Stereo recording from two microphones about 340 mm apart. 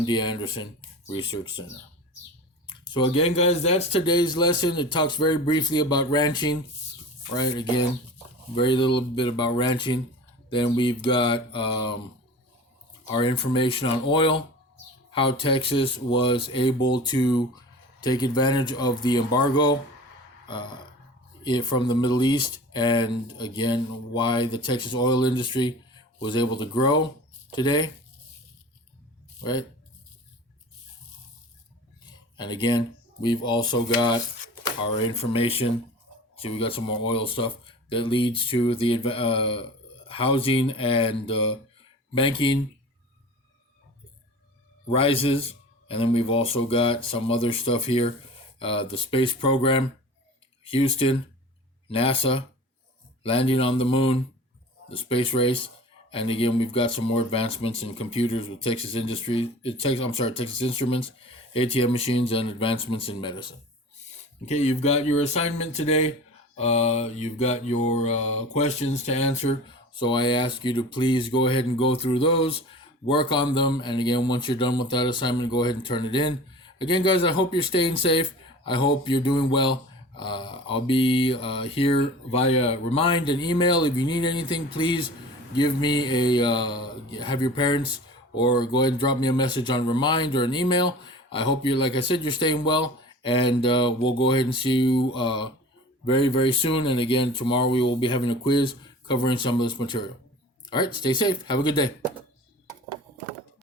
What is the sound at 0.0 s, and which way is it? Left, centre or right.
Speech, centre.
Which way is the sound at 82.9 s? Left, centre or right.
Centre.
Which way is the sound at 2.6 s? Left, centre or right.
Centre.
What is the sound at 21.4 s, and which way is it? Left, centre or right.
Speech, centre.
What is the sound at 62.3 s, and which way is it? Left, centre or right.
Speech, centre.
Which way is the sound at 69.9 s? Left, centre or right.
Centre.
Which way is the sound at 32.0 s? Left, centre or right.
Centre.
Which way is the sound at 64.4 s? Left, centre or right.
Centre.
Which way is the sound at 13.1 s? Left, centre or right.
Centre.